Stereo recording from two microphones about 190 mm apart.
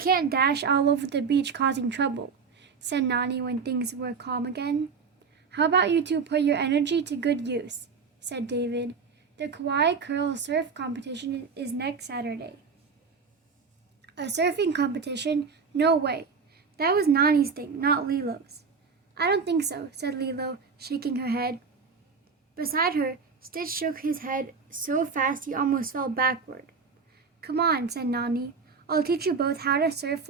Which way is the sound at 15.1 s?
65° right (ahead or behind).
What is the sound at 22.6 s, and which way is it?
A woman's voice, 50° right (ahead or behind).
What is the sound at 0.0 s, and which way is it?
A woman's voice, 50° right (ahead or behind).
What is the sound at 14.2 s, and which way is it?
A woman's voice, 65° right (ahead or behind).